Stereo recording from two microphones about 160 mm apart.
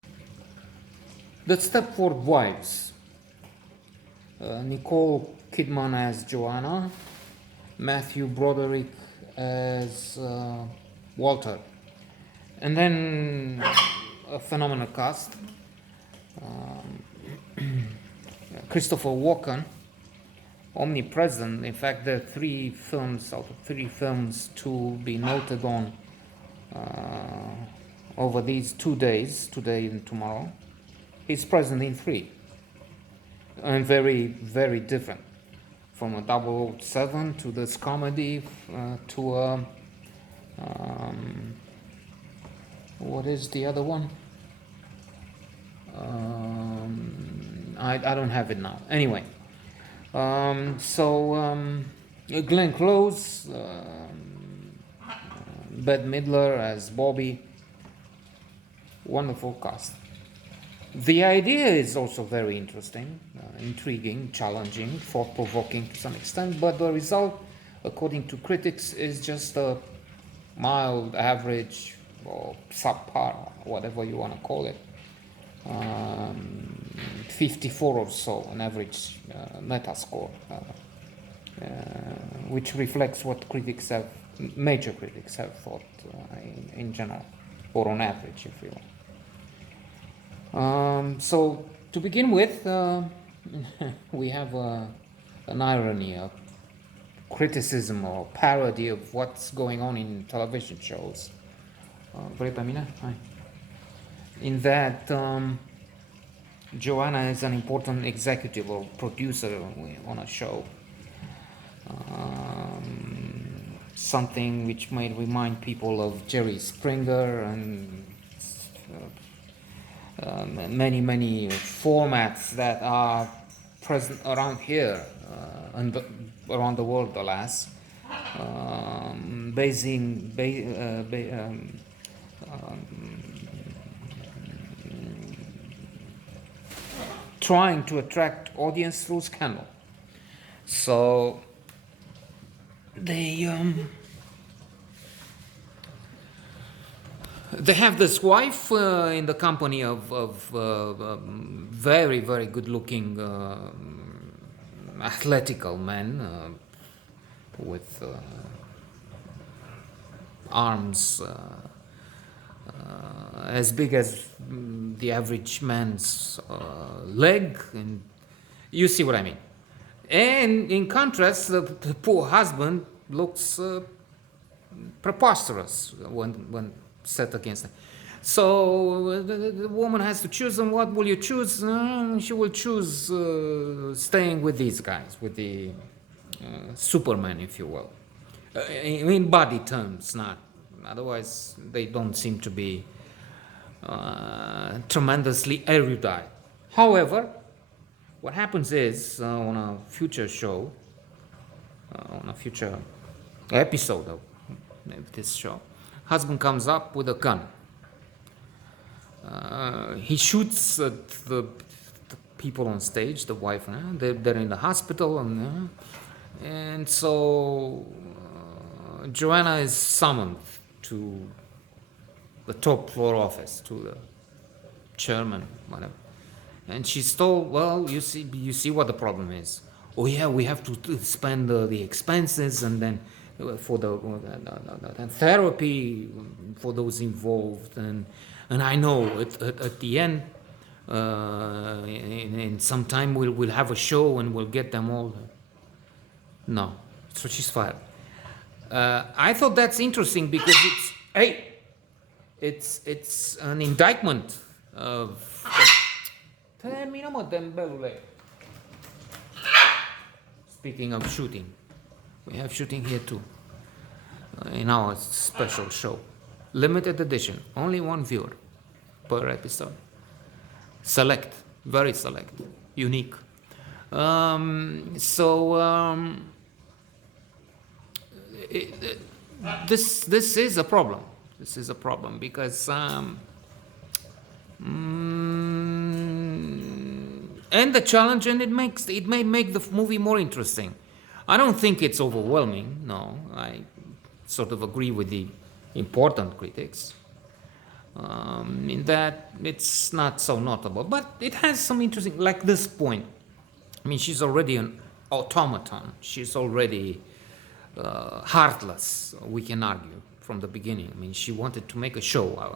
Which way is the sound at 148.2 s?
30° right (ahead or behind).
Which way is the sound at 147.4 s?
50° right (ahead or behind).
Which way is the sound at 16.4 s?
15° left (ahead or behind).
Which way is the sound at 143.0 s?
5° right (ahead or behind).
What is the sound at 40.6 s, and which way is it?
Speech, 15° left (ahead or behind).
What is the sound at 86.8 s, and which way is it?
Speech, 10° left (ahead or behind).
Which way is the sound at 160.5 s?
30° right (ahead or behind).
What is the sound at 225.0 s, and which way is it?
A man's voice, 40° right (ahead or behind).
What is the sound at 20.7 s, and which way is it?
Speech, 15° left (ahead or behind).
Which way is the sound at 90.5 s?
20° left (ahead or behind).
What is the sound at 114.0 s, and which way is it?
Speech, 10° left (ahead or behind).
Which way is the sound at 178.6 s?
40° right (ahead or behind).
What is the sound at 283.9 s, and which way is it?
Scissors, 45° right (ahead or behind).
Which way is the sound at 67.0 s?
15° left (ahead or behind).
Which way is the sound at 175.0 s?
30° right (ahead or behind).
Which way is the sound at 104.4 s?
10° left (ahead or behind).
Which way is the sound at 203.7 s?
40° right (ahead or behind).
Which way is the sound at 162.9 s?
40° right (ahead or behind).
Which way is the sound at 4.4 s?
20° left (ahead or behind).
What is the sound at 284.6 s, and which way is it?
Humming, 45° right (ahead or behind).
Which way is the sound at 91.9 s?
30° left (ahead or behind).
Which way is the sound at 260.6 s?
20° right (ahead or behind).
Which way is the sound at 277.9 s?
45° right (ahead or behind).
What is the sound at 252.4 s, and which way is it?
Speech, 20° right (ahead or behind).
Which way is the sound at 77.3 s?
20° left (ahead or behind).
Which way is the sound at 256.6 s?
15° right (ahead or behind).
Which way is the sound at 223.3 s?
45° right (ahead or behind).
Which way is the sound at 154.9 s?
35° right (ahead or behind).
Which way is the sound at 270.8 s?
40° right (ahead or behind).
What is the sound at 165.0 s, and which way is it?
Speech, 30° right (ahead or behind).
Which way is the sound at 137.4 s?
10° left (ahead or behind).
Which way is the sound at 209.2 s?
30° right (ahead or behind).